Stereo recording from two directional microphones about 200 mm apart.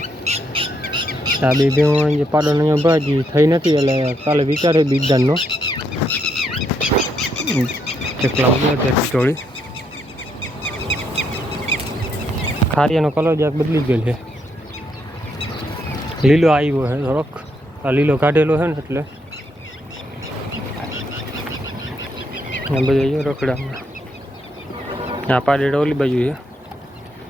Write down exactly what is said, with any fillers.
આ બે ભેણ જે પાડો અહીંયા ભાજી થઈ નથી એટલે કાલે વિચારે બીજદાનનો કેટલા વાગ્યા ચોળી ખારિયાનો કલર જરાક બદલી ગયેલ છે. લીલો આવ્યો છે થોડોક, આ લીલો કાઢેલો છે ને એટલે બધા રખડામાં. આ પાડેડા ઓલી બાજુ છે.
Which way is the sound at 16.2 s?
Centre (ahead or behind).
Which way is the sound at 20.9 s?
90° left.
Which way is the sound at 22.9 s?
Centre (ahead or behind).